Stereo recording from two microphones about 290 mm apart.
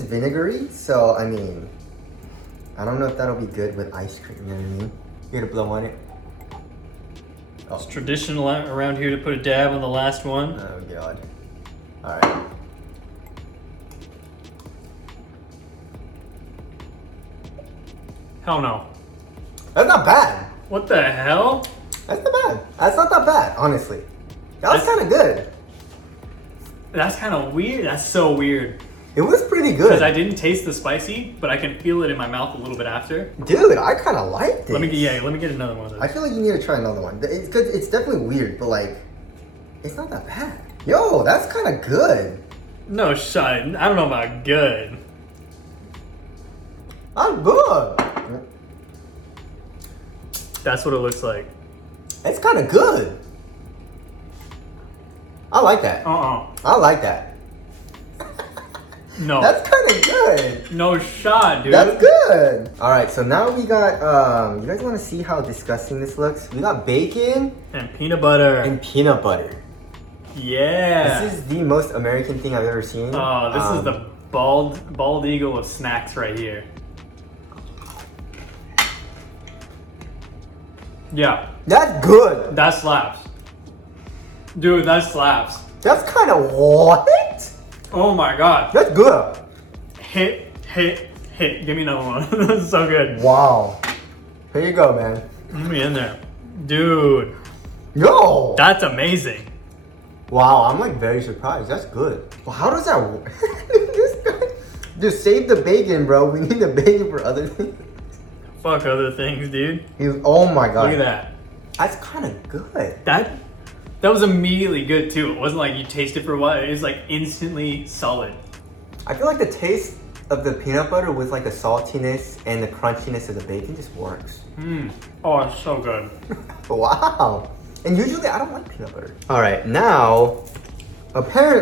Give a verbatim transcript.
vinegary, so I mean, I don't know if that'll be good with ice cream, you know what I mean? You gotta blow on it. Oh. It's traditional around here to put a dab on the last one. Oh god. Alright. Hell no. That's not bad. What the hell? That's not bad. That's not that bad, honestly. That was kind of good. That's kind of weird. That's so weird. It was pretty good. Because I didn't taste the spicy, but I can feel it in my mouth a little bit after. Dude, I kind of liked it. Let me get, yeah, let me get another one of those. I feel like you need to try another one. It's good. It's definitely weird, but like, it's not that bad. Yo, that's kind of good. No shot. I don't know about good. I'm good. That's what it looks like. It's kind of good. I like that. Uh-uh. I like that. No. That's kind of good. No shot, dude. That's good. All right, so now we got, um, you guys want to see how disgusting this looks? We got bacon. And peanut butter. And peanut butter. Yeah. This is the most American thing I've ever seen. Oh, this um, is the bald, bald eagle of snacks right here. Yeah. That's good. That slaps. Dude, that slaps. That's kind of what? Oh my god. That's good. Hit, hit, hit. Give me another one. That's so good. Wow. Here you go, man. Let me in there. Dude. Yo. That's amazing. Wow, I'm like very surprised. That's good. Well, how does that work? Just save the bacon, bro. We need the bacon for other things. Fuck other things, dude. You, oh my god. Look at that. That's kind of good. That that was immediately good too. It wasn't like you tasted for a while. It was like instantly solid. I feel like the taste of the peanut butter with like the saltiness and the crunchiness of the bacon just works. Mm. Oh, it's so good. Wow. And usually I don't like peanut butter. All right, now apparently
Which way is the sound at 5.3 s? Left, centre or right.
Centre.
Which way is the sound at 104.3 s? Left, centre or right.
Centre.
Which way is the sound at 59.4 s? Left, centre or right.
Centre.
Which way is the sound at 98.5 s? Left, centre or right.
Centre.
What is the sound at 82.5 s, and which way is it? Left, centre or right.
Speech, centre.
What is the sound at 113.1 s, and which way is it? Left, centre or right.
Speech, centre.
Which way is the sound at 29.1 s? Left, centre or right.
Centre.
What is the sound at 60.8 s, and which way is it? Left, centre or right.
Speech, centre.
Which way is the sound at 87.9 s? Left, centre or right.
Centre.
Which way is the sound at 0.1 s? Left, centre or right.
Centre.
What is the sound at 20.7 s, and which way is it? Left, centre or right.
Speech, centre.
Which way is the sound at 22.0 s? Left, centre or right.
Centre.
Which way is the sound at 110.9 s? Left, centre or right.
Centre.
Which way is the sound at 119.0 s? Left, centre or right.
Centre.